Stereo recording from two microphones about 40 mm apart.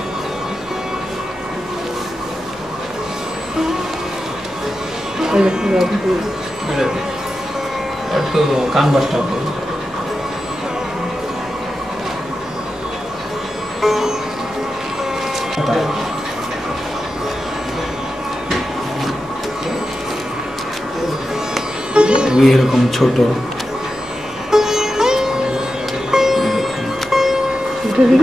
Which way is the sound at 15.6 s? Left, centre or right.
Centre.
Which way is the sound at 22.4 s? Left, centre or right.
Centre.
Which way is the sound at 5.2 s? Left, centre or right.
Centre.